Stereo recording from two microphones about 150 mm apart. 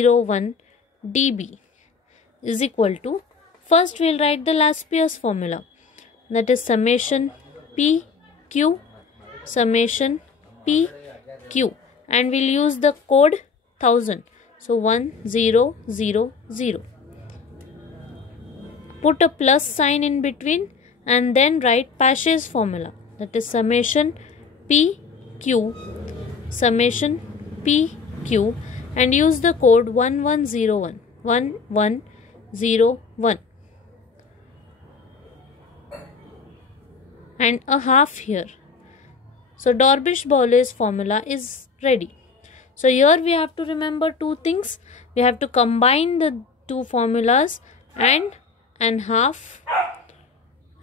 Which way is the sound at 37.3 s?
55° left (ahead or behind).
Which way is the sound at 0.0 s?
55° left (ahead or behind).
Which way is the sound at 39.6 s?
55° left (ahead or behind).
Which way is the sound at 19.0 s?
50° left (ahead or behind).